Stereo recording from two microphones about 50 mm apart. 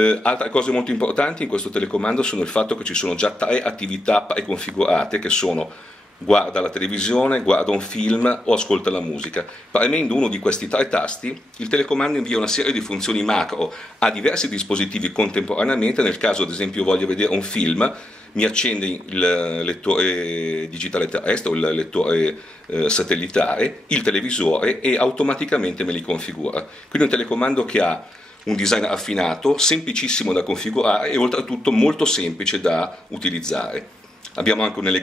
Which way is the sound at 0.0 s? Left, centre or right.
Left.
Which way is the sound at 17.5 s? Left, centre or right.
Centre.